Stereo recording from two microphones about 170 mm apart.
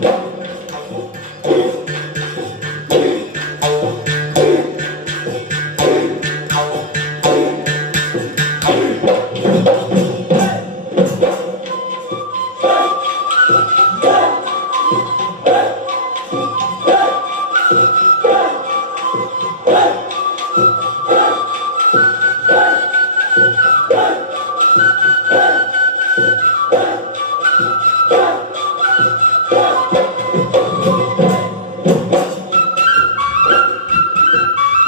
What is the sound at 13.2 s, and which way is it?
Music, 50° right (ahead or behind).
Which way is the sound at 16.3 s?
50° right (ahead or behind).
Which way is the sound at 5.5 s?
50° right (ahead or behind).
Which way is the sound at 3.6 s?
50° right (ahead or behind).